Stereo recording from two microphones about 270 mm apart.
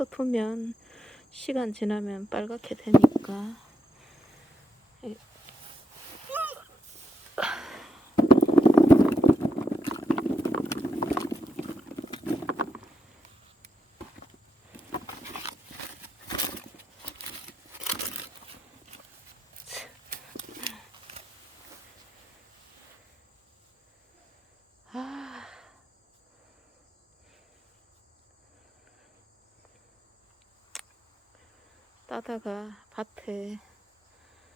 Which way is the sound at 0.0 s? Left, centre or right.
Centre.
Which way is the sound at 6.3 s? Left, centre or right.
Centre.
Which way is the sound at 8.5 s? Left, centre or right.
Centre.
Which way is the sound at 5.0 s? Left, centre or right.
Centre.